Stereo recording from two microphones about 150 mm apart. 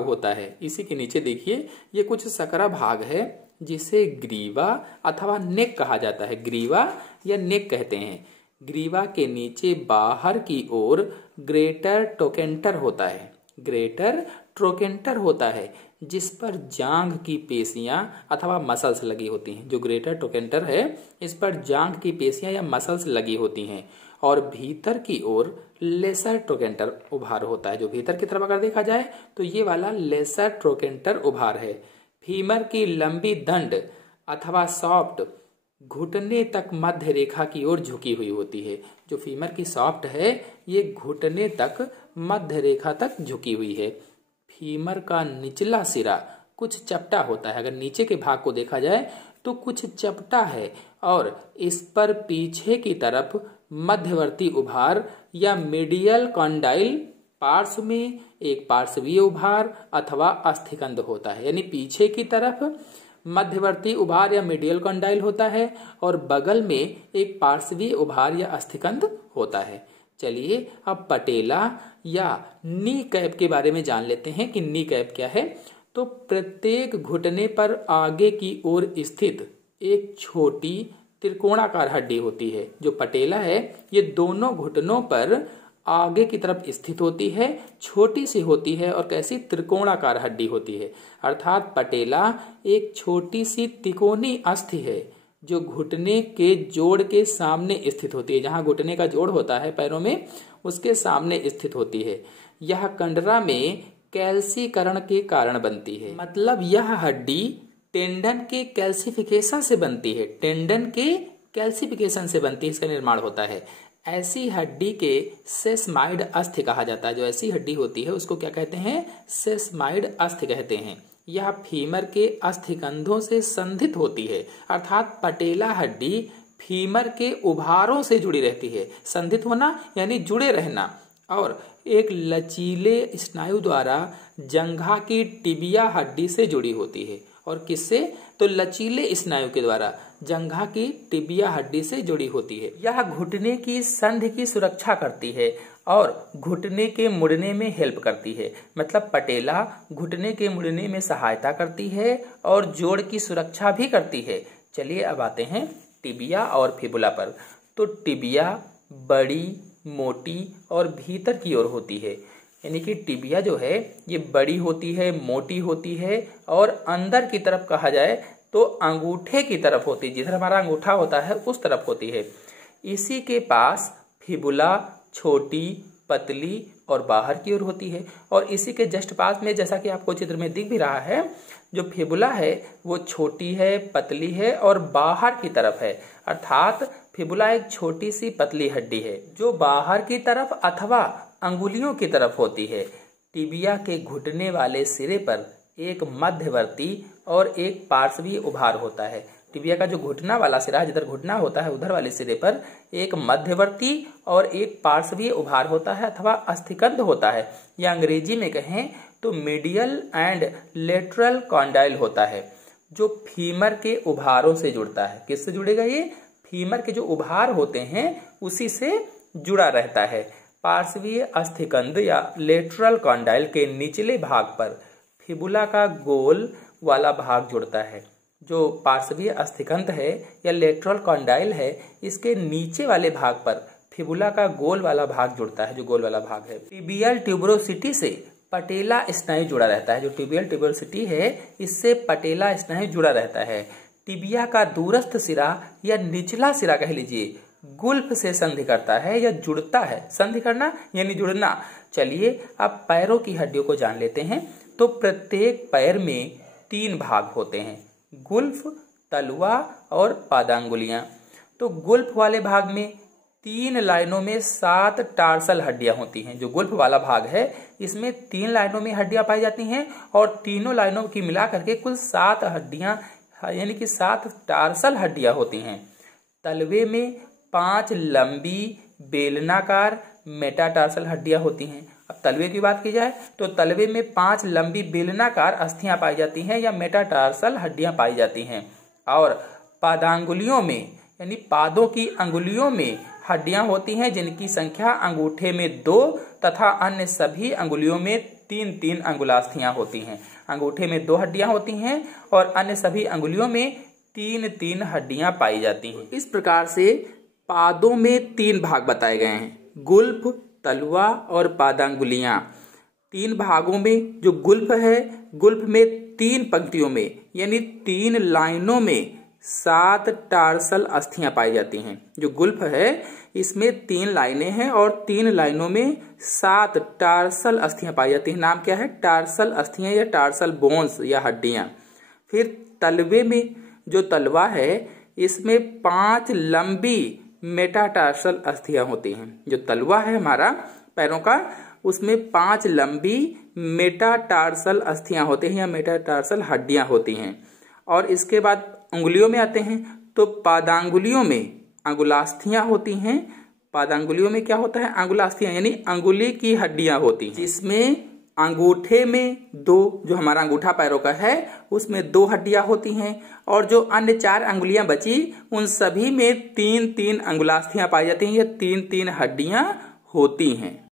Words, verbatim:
होता है। इसी के नीचे देखिए ये कुछ सकरा भाग है जिसे ग्रीवा अथवा नेक कहा जाता है। ग्रीवा या नेक कहते हैं। ग्रीवा के नीचे बाहर की ओर ग्रेटर ट्रोकेंटर होता है। ग्रेटर ट्रोकेंटर होता है जिस पर जांघ की पेशियां अथवा मसल्स लगी होती हैं। जो ग्रेटर ट्रोकेंटर है इस पर जांघ की पेशियां या मसल्स लगी होती हैं और भीतर की ओर लेसर ट्रोकेंटर उभार होता है। जो भीतर की तरफ अगर देखा जाए तो ये वाला लेसर ट्रोकेंटर उभार है। फीमर की लंबी दंड अथवा सॉफ्ट घुटने तक मध्य रेखा की ओर झुकी हुई होती है। जो फीमर की सॉफ्ट है ये घुटने तक मध्य रेखा तक झुकी हुई है। फीमर का निचला सिरा कुछ चपटा होता है। अगर नीचे के भाग को देखा जाए तो कुछ चपटा है और इस पर पीछे की तरफ मध्यवर्ती उभार या मीडियल कॉन्डाइल पार्श्व में एक पार्श्वीय उभार अथवा अस्थिकंद होता है। यानी पीछे की तरफ मध्यवर्ती उभार या मीडियल कॉन्डाइल होता है और बगल में एक पार्श्वीय उभार या अस्थिकंद होता है। चलिए अब पटेला या नी कैप के बारे में जान लेते हैं कि नी कैप क्या है। तो प्रत्येक घुटने पर आगे की ओर स्थित एक छोटी त्रिकोणाकार हड्डी होती है। जो पटेला है ये दोनों घुटनों पर आगे की तरफ स्थित होती है, छोटी सी होती है और कैसी त्रिकोणाकार हड्डी होती है। अर्थात पटेला एक छोटी सी तिकोनी अस्थि है जो घुटने के जोड़ के सामने स्थित होती है। जहां घुटने का जोड़ होता है पैरों में उसके सामने स्थित होती है। यह कंडरा में कैल्सीकरण के कारण बनती है। मतलब यह हड्डी टेंडन के कैल्सिफिकेशन से बनती है। टेंडन के कैल्सिफिकेशन से बनती है, इसका निर्माण होता है। ऐसी हड्डी के सेसमाइड अस्थि कहा जाता है। जो ऐसी हड्डी होती है उसको क्या कहते हैं? सेसमाइड अस्थि कहते हैं। यह फीमर के अस्थिकंधों से संधित होती है। अर्थात पटेला हड्डी फीमर के उभारों से जुड़ी रहती है। संधित होना यानी जुड़े रहना और एक लचीले स्नायु द्वारा जंघा की टिबिया हड्डी से जुड़ी होती है। और किससे? तो लचीले स्नायु के द्वारा जंघा की टिबिया हड्डी से जुड़ी होती है। यह घुटने की संधि की सुरक्षा करती है और घुटने के मुड़ने में हेल्प करती है। मतलब पटेला घुटने के मुड़ने में सहायता करती है और जोड़ की सुरक्षा भी करती है। चलिए अब आते हैं टिबिया और फिबुला पर। तो टिबिया बड़ी, मोटी और भीतर की ओर होती है। यानी कि टिबिया जो है ये बड़ी होती है, मोटी होती है और अंदर की तरफ कहा जाए तो अंगूठे की तरफ होती है। जिधर हमारा अंगूठा होता है उस तरफ होती है। इसी के पास फिबुला छोटी, पतली और बाहर की ओर होती है। और इसी के जस्ट पास में, जैसा कि आपको चित्र में दिख भी रहा है, जो फिबुला है वो छोटी है, पतली है और बाहर की तरफ है। अर्थात फिबुला एक छोटी सी पतली हड्डी है जो बाहर की तरफ अथवा अंगुलियों की तरफ होती है। टिबिया के घुटने वाले सिरे पर एक मध्यवर्ती और एक पार्श्वीय उभार होता है। टिबिया का जो घुटना वाला सिरा है, जिधर घुटना होता है उधर वाले सिरे पर एक मध्यवर्ती और एक पार्श्वीय उभार होता है अथवा अस्थिकंद होता है, या अंग्रेजी में कहें तो मीडियल एंड लेटरल कॉन्डाइल होता है, जो फीमर के उभारों से जुड़ता है। किससे जुड़ेगा ये? फीमर के जो उभार होते हैं उसी से जुड़ा रहता है। पार्श्वीय अस्थिकंद या लेटरल कॉन्डाइल के निचले भाग पर फिबुला का गोल वाला भाग जुड़ता है। जो पार्श्वीय अस्थिकंद है या लेटरल कॉन्डाइल है, इसके नीचे वाले भाग पर फिबुला का गोल वाला भाग जुड़ता है, जो गोल वाला भाग है। टिबियल ट्यूबरोसिटी से पटेला स्नायु जुड़ा रहता है। जो टिबियल ट्यूबरोसिटी है इससे पटेला स्नायु जुड़ा रहता है। टिबिया का दूरस्थ सिरा या निचला सिरा कह लीजिए गुल्फ से संधि करता है या जुड़ता है। संधि करना यानी जुड़ना। चलिए अब पैरों की हड्डियों को जान लेते हैं। तो प्रत्येक पैर में तीन भाग होते हैं, गुल्फ, तलवा और पादांगुलियां। तो गुल्फ वाले भाग में तीन लाइनों में सात टार्सल हड्डियां होती हैं। जो गुल्फ वाला भाग है इसमें तीन लाइनों में हड्डियां पाई जाती हैं और तीनों लाइनों की मिला करके कुल सात हड्डियां यानी कि सात टार्सल हड्डियां होती हैं। तलवे में पांच लंबी बेलनाकार मेटाटार्सल हड्डियां होती हैं। अब तलवे की बात की जाए तो तलवे में पांच लंबी बेलनाकार अस्थियां पाई जाती हैं या मेटाटार्सल हड्डियां पाई जाती हैं। और पादांगुलियों में यानी पादों की अंगुलियों में हड्डियां होती हैं, जिनकी संख्या अंगूठे में दो तथा अन्य सभी अंगुलियों में तीन तीन अंगुलास्थियां होती हैं। अंगूठे में दो हड्डियां होती हैं और अन्य सभी अंगुलियों में तीन तीन हड्डियां पाई जाती हैं। इस प्रकार से पादों में तीन भाग बताए गए हैं, गुल्फ, तलवा और पादांगुलियां। तीन भागों में जो गुल्फ है, गुल्फ में तीन पंक्तियों में यानी तीन लाइनों में सात टार्सल अस्थियां पाई जाती हैं। जो गुल्फ है इसमें तीन लाइनें हैं और तीन लाइनों में सात टार्सल अस्थियां पाई जाती हैं। नाम क्या है? टार्सल अस्थियां या टार्सल बोन्स या हड्डियां। फिर तलवे में जो तलवा है इसमें पांच लंबी मेटाटार्सल अस्थियां होती हैं। जो तलवा है हमारा पैरों का, उसमें पांच लंबी मेटाटार्सल अस्थियां होती हैं या मेटाटार्सल हड्डियां होती हैं। और इसके बाद अंगुलियों में आते हैं तो पादांगुलियों में अंगुलास्थियां होती हैं। पादांगुलियों में क्या होता है? अंगुलास्थियां यानी अंगुली की हड्डियां होती हैं, जिसमें अंगूठे में दो, जो हमारा अंगूठा पैरों का है उसमें दो हड्डियां होती हैं और जो अन्य चार अंगुलियां बची उन सभी में तीन तीन अंगुलास्थियां पाई जाती हैं या तीन तीन हड्डियां होती हैं।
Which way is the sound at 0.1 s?
45° left (ahead or behind).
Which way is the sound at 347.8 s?
15° left (ahead or behind).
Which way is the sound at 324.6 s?
15° left (ahead or behind).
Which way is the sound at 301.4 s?
15° left (ahead or behind).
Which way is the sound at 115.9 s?
35° left (ahead or behind).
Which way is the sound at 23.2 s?
45° left (ahead or behind).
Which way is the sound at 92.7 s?
35° left (ahead or behind).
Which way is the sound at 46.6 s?
30° left (ahead or behind).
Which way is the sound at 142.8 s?
10° left (ahead or behind).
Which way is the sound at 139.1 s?
30° left (ahead or behind).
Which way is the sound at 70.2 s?
35° left (ahead or behind).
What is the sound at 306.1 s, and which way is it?
A woman's voice, 20° left (ahead or behind).